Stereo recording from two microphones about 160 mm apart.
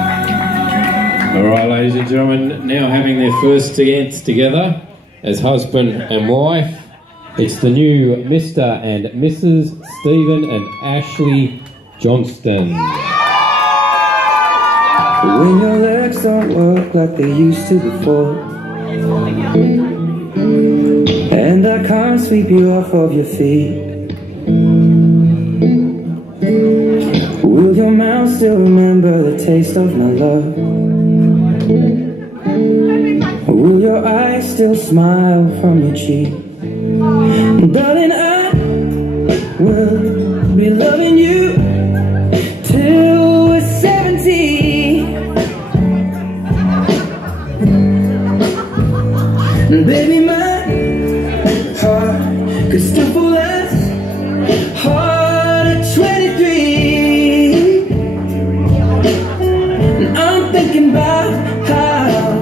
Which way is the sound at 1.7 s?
70° right (ahead or behind).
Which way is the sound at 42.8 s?
35° right (ahead or behind).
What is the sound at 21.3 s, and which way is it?
Music, 50° right (ahead or behind).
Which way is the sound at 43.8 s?
70° right (ahead or behind).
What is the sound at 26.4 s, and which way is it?
Music, 40° right (ahead or behind).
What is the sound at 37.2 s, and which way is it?
Music, 45° right (ahead or behind).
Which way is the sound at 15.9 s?
40° right (ahead or behind).